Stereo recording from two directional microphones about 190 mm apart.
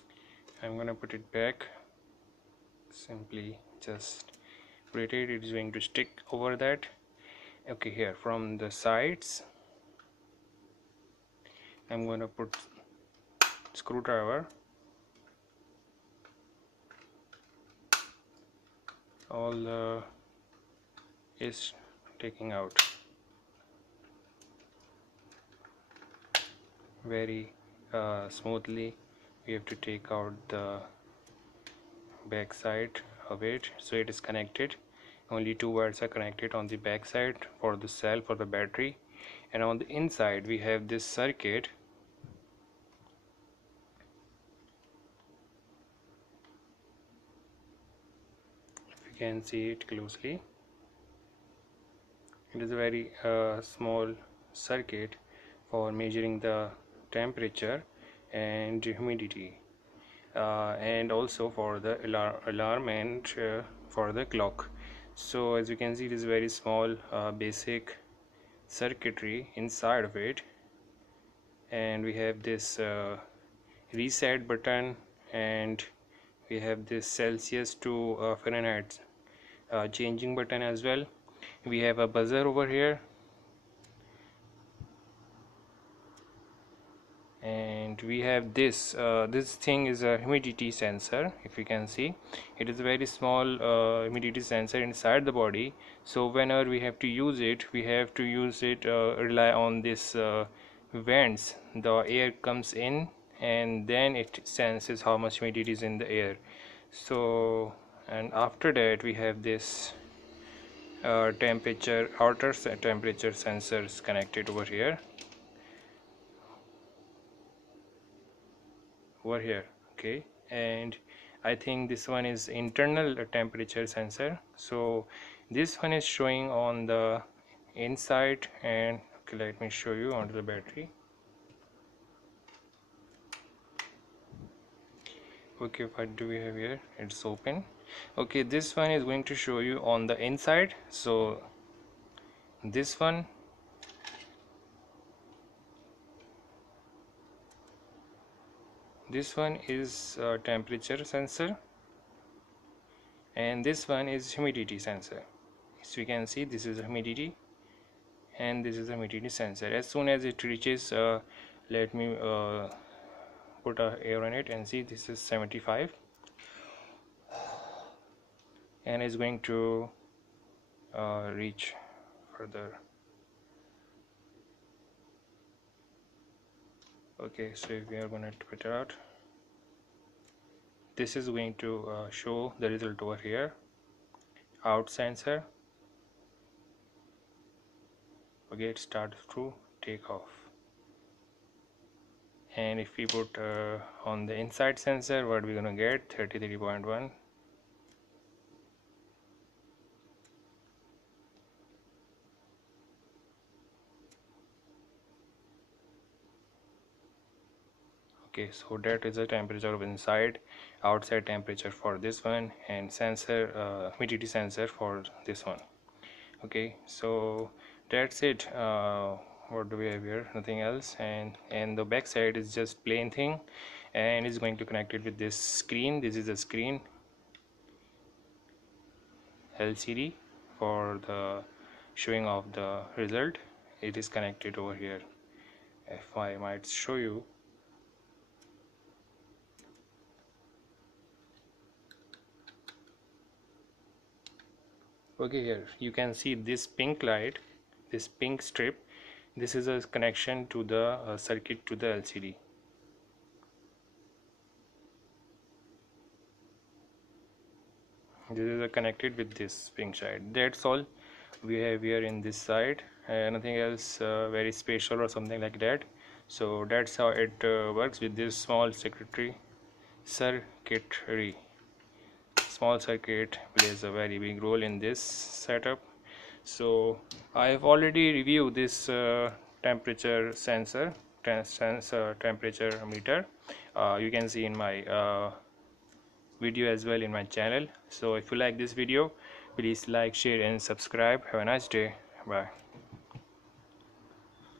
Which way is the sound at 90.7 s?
5° left (ahead or behind).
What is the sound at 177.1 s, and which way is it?
Speech, centre (ahead or behind).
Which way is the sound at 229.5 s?
5° left (ahead or behind).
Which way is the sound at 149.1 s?
Centre (ahead or behind).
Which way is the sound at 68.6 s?
5° right (ahead or behind).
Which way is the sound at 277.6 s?
20° left (ahead or behind).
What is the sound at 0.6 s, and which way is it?
Speech, 5° left (ahead or behind).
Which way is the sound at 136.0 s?
5° right (ahead or behind).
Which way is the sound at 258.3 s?
5° right (ahead or behind).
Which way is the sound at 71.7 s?
5° right (ahead or behind).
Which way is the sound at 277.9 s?
Centre (ahead or behind).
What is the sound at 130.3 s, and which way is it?
Speech, 30° left (ahead or behind).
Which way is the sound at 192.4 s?
Centre (ahead or behind).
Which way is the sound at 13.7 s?
Centre (ahead or behind).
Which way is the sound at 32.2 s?
10° left (ahead or behind).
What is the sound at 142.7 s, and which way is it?
Speech, centre (ahead or behind).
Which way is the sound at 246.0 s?
10° right (ahead or behind).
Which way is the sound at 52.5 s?
10° right (ahead or behind).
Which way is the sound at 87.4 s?
5° left (ahead or behind).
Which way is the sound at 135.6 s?
Centre (ahead or behind).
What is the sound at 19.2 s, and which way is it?
Speech, 5° left (ahead or behind).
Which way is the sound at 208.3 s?
5° left (ahead or behind).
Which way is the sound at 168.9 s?
5° left (ahead or behind).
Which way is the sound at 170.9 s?
5° left (ahead or behind).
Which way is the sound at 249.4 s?
5° right (ahead or behind).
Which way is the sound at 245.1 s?
30° right (ahead or behind).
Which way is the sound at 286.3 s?
10° right (ahead or behind).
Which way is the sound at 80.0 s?
10° right (ahead or behind).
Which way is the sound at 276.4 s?
25° left (ahead or behind).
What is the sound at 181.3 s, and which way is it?
Speech, centre (ahead or behind).